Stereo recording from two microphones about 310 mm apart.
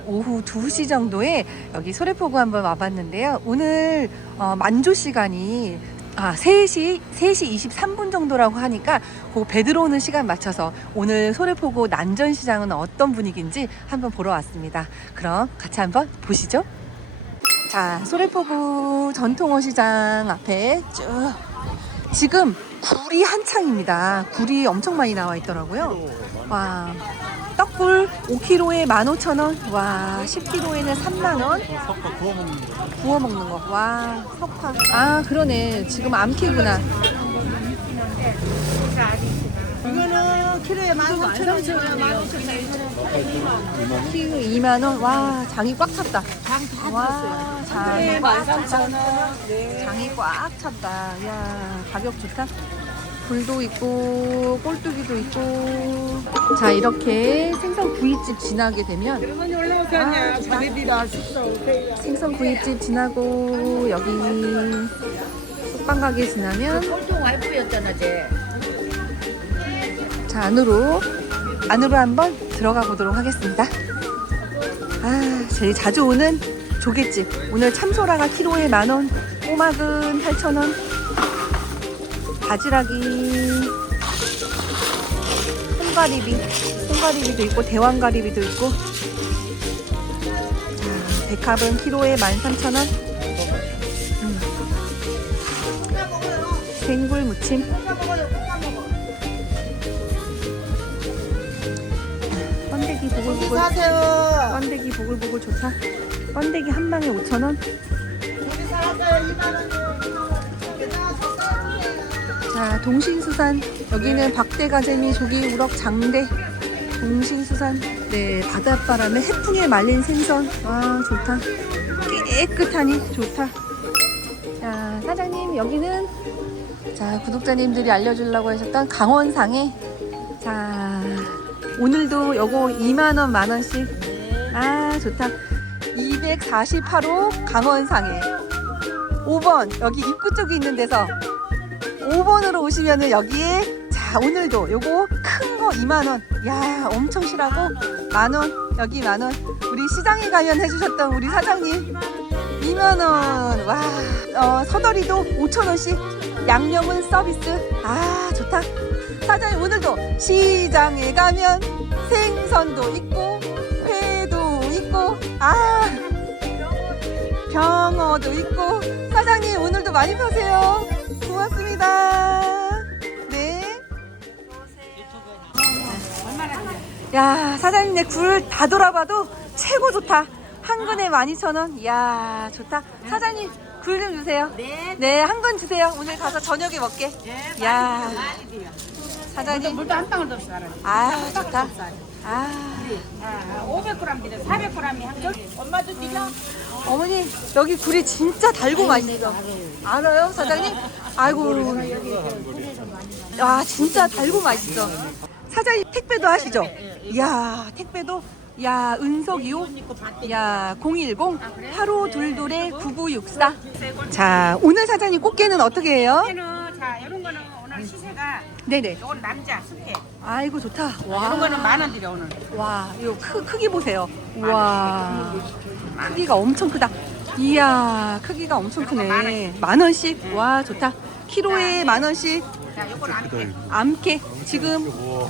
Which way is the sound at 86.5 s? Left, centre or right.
Right.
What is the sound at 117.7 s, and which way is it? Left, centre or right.
Speech, centre.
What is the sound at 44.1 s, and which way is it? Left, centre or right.
Speech, centre.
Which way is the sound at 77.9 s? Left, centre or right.
Centre.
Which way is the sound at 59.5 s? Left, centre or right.
Right.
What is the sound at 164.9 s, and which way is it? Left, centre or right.
Music, centre.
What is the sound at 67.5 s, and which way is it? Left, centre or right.
Music, right.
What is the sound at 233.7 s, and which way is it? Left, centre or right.
Speech, centre.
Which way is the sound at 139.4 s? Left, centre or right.
Centre.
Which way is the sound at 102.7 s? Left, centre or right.
Centre.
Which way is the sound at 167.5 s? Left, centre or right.
Centre.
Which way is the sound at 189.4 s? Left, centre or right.
Centre.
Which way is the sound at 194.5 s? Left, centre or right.
Centre.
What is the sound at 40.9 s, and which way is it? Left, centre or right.
Speech, centre.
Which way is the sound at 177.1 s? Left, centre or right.
Centre.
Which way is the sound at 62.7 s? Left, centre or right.
Centre.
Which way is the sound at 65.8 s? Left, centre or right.
Centre.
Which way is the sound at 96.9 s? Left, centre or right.
Centre.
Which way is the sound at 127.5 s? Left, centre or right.
Centre.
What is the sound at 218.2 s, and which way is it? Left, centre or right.
A woman's voice, centre.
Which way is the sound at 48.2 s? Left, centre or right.
Right.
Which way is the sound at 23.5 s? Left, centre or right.
Centre.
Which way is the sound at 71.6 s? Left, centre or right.
Centre.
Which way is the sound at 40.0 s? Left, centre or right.
Right.